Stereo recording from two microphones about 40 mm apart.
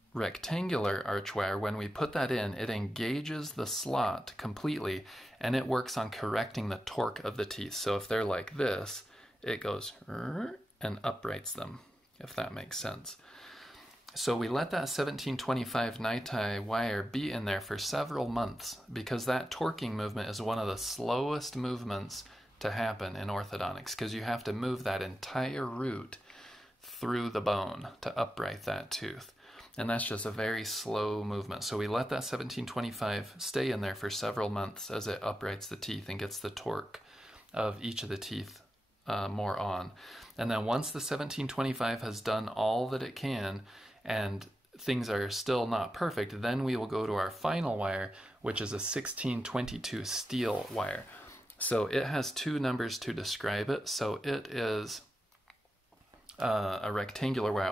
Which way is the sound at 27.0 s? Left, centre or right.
Centre.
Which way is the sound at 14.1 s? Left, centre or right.
Centre.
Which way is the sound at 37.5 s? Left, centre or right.
Centre.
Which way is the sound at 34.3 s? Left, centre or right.
Centre.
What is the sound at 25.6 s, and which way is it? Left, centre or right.
Speech, left.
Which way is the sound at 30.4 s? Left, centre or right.
Centre.